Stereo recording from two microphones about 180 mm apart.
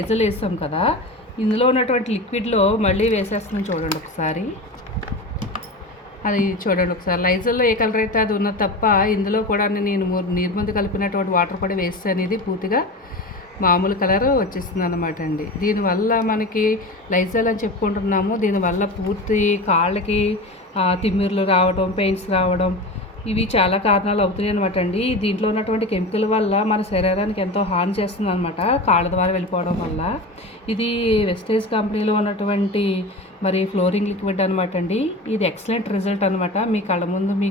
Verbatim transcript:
గజ్జలు వేస్తాం కదా, ఇందులో ఉన్నటువంటి లిక్విడ్లో మళ్ళీ వేసేస్తున్నాం చూడండి ఒకసారి. అది చూడండి ఒకసారి, లైజల్లో ఏ కలర్ అయితే అది ఉన్నది తప్ప ఇందులో కూడా నేను నీరుమందు కలిపినటువంటి వాటర్ కూడా వేస్తే అనేది పూర్తిగా మామూలు కలర్ వచ్చేస్తుంది అన్నమాట అండి. దీనివల్ల మనకి లైజాల్ అని చెప్పుకుంటున్నాము, దీనివల్ల పూర్తి కాళ్ళకి తిమ్మిర్లు రావడం, పెయిన్స్ రావడం, ఇవి చాలా కారణాలు అవుతున్నాయి అనమాట అండి. దీంట్లో ఉన్నటువంటి కెమికల్ వల్ల మన శరీరానికి ఎంతో హాని చేస్తుంది అనమాట, కాళ్ళ ద్వారా వెళ్ళిపోవడం వల్ల. ఇది వెస్టేజ్ కంపెనీలో ఉన్నటువంటి మరి ఫ్లోరింగ్ లిక్విడ్ అనమాట అండి. ఇది ఎక్సలెంట్ రిజల్ట్ అనమాట. మీ కళ్ళ ముందు మీ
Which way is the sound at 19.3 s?
40° left (ahead or behind).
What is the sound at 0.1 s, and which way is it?
Speech, 35° left (ahead or behind).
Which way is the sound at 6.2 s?
50° left (ahead or behind).